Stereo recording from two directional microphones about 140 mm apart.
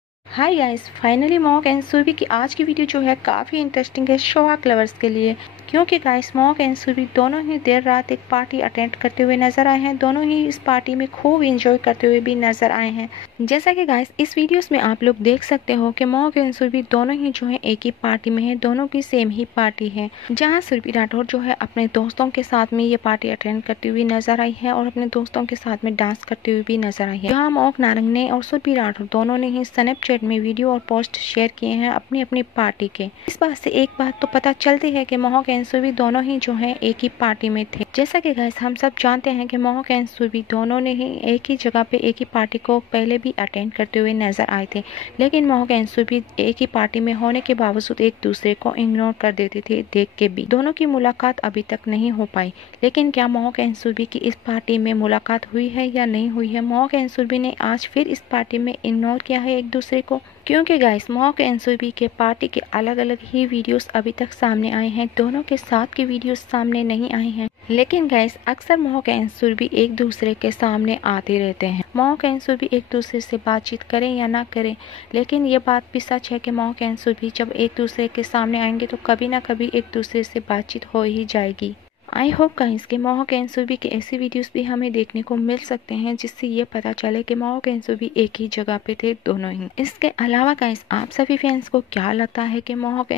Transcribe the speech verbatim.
Hi guys, finally mock and Surabhi की आज की वीडियो जो है काफ़ी इंटरेस्टिंग है सोहाग लवर्स के लिए, क्योंकि गाइस मॉक एंड सुरभि दोनों ही देर रात एक पार्टी अटेंड करते हुए नजर आए हैं। दोनों ही इस पार्टी में खूब एंजॉय करते हुए भी नजर आए हैं। जैसा कि गाइस इस वीडियोस में आप लोग देख सकते हो कि मॉक एंड सुरभि दोनों ही जो है एक ही पार्टी में है, दोनों की सेम ही पार्टी है, जहाँ सुरभि राठौर जो है अपने दोस्तों के साथ में ये पार्टी अटेंड करती हुई नजर आई है और अपने दोस्तों के साथ में डांस करते हुए भी नजर आई है। जहाँ मॉक नारंग ने और सुरभि राठौर दोनों ने ही स्नैपचैट में वीडियो और पोस्ट शेयर किए हैं अपनी अपनी पार्टी के। इस बात से एक बात तो पता चलती है कि मॉक एंड सुरभि दोनों ही जो है एक ही पार्टी में थे। जैसा कि गाइस हम सब जानते हैं कि मॉक एंड सुरभि दोनों ने ही एक ही जगह पे एक ही पार्टी को पहले भी अटेंड करते हुए नजर आए थे, लेकिन मॉक एंड सुरभि एक ही पार्टी में होने के बावजूद एक दूसरे को इग्नोर कर देते थे देख के भी। दोनों की मुलाकात अभी तक नहीं हो पाई, लेकिन क्या मॉक एंड सुरभि की इस पार्टी में मुलाकात हुई है या नहीं हुई है? मॉक एंड सुरभि ने आज फिर इस पार्टी में इग्नोर किया है एक दूसरे को, क्योंकि गाइस मॉक एंड सुरभि के पार्टी के अलग अलग ही वीडियोस अभी तक सामने आए हैं, दोनों के साथ के वीडियोस सामने नहीं आए हैं। लेकिन गाइस अक्सर मॉक एंड सुरभि एक दूसरे के सामने आते रहते हैं। मॉक एंड सुरभि एक दूसरे से बातचीत करें या ना करें, लेकिन ये बात भी सच है कि मॉक एंड सुरभि जब एक दूसरे के सामने आएंगे तो कभी ना कभी एक दूसरे से बातचीत हो ही जाएगी। आई होप गाइस कि मॉक एंड सुरभि के ऐसे वीडियोस भी हमें देखने को मिल सकते हैं जिससे ये पता चले कि मॉक एंड सुरभि एक ही जगह पे थे दोनों ही। इसके अलावा गाइस आप सभी फैंस को क्या लगता है कि मॉक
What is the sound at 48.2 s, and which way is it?
A woman's voice, 50° left (ahead or behind).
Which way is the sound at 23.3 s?
45° left (ahead or behind).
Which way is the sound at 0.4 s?
40° left (ahead or behind).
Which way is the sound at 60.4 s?
50° left (ahead or behind).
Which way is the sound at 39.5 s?
30° left (ahead or behind).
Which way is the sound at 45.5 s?
35° left (ahead or behind).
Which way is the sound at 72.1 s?
35° left (ahead or behind).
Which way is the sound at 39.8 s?
45° left (ahead or behind).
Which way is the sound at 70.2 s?
45° left (ahead or behind).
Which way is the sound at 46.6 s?
40° left (ahead or behind).